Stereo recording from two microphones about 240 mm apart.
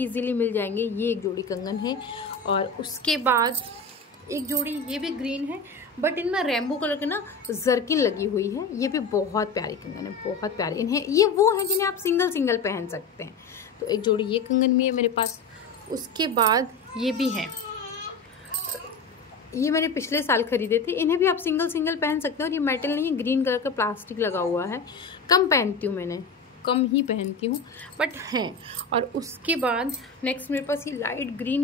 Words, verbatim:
Easily मिल जाएंगे। ये एक जोड़ी कंगन है और उसके बाद एक जोड़ी ये भी ग्रीन है बट इनमें रेनबो कलर के ना जर्किन लगी हुई है। ये भी बहुत प्यारी कंगन है, बहुत प्यारी। इन्हें ये वो है जिन्हें आप सिंगल सिंगल पहन सकते हैं। तो एक जोड़ी ये कंगन भी है मेरे पास। उसके बाद ये भी हैं, ये मैंने पिछले साल खरीदे थे। इन्हें भी आप सिंगल सिंगल पहन सकते हैं और ये मेटल नहीं है, ग्रीन कलर का प्लास्टिक लगा हुआ है। कम पहनती हूँ, मैंने कम ही पहनती हूँ बट हैं। और उसके बाद नेक्स्ट मेरे पास ये लाइट ग्रीन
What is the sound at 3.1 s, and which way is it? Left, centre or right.
A woman's voice, centre.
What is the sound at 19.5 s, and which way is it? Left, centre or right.
A woman's voice, centre.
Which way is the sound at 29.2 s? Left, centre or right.
Centre.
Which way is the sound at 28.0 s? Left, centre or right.
Centre.